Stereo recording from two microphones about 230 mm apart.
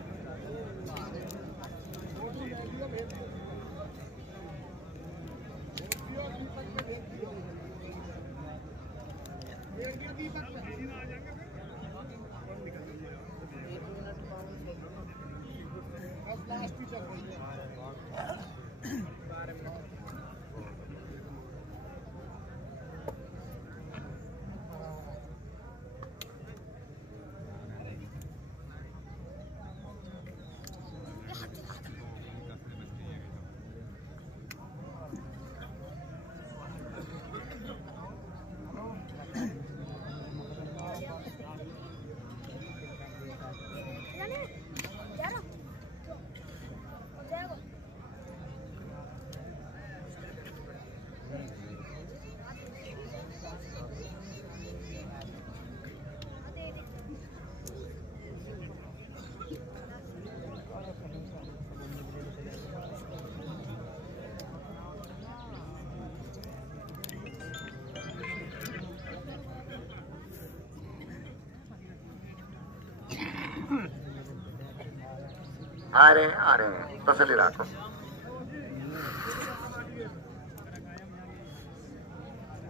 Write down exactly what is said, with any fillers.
आ रहे हैं आ रहे हैं तसल्ली रखो।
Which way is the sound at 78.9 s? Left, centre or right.
Centre.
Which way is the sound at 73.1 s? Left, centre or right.
Centre.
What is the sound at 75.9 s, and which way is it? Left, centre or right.
A man's voice, right.